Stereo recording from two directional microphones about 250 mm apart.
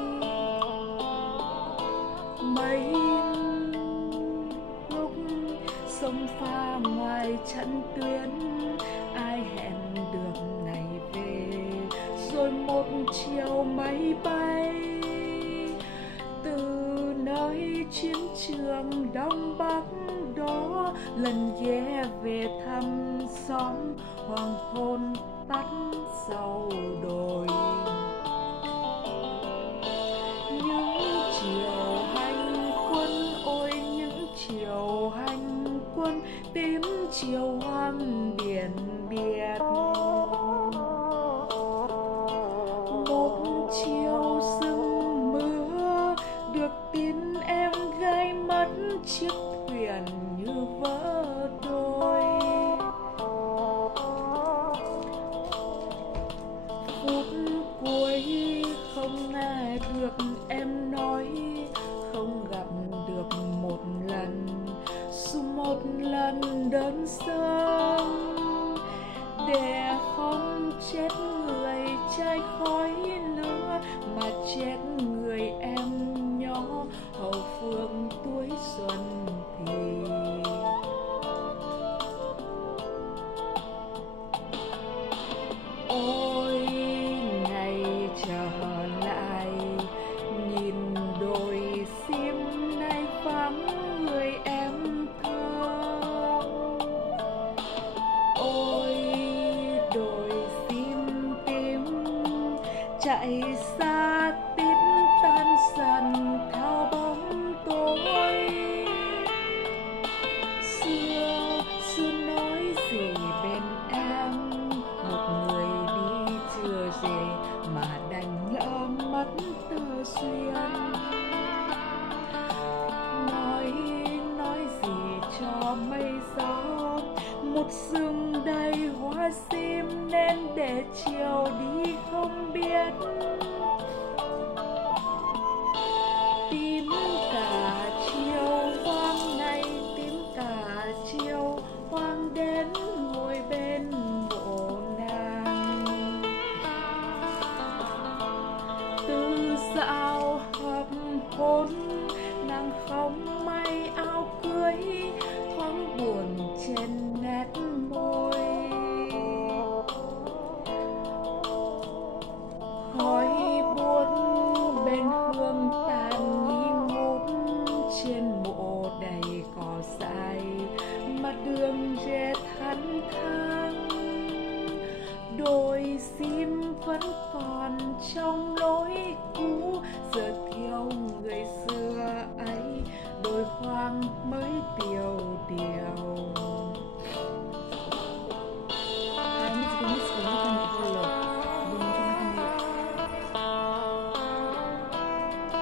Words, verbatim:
mấy lúc sông pha ngoài trận tuyến, ai hẹn được ngày về, rồi một chiều máy bay từ nơi chiến trường Đông Bắc đó lần ghé về thăm xóm hoàng hôn tắt sau đồi. Những chiều hành quân, ôi những chiều hành quân, tím chiều hoang biển biệt. Một chiều sương mưa, được tin em gái mất, chiếc thuyền như vỡ đôi. Phút cuối không nghe được em nói, không gặp được một lần, dù một lần đơn sơ, để không chết người trai khói lửa, mà chết người em nhỏ hậu phương tuổi xuân thì. Ôi ngày trở lại, nhìn đồi sim nay vắng người em thương. Ôi đồi sim tím chạy xa tít tan dần theo bóng tối. Xưa xưa nói gì bên em, một người đi chưa về mà đành lỡ mất tơ duyên. Nói nói gì cho mây gió, một rừng đầy hoa sim nên để chiều đi không biết. Tím cả chiều hoang này, tím cả chiều hoang đến ngồi bên mộ nàng. Từ dạo hợp hôn nàng không may áo cưới, thoáng buồn trên nét môi. Khói buồn bên hương tàn nghi ngút, trên mộ đầy cỏ dại, mặt đường rẽ thẫn thang. Đồi sim vẫn còn trong lối cũ, giờ thiếu người xưa ấy, đồi hoang mới tiêu điều.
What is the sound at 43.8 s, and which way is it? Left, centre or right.
Music, left.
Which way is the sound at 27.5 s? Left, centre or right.
Left.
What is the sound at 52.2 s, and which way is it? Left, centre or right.
Music, left.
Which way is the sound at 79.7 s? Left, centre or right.
Left.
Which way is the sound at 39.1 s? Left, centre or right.
Left.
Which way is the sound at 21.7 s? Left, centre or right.
Centre.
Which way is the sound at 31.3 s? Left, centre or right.
Left.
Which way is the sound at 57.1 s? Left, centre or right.
Left.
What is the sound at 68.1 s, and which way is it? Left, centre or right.
Music, left.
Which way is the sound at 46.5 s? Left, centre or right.
Left.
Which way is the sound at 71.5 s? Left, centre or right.
Left.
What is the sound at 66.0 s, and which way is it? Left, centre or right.
Music, centre.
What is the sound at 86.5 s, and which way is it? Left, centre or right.
Music, left.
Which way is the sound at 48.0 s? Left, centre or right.
Centre.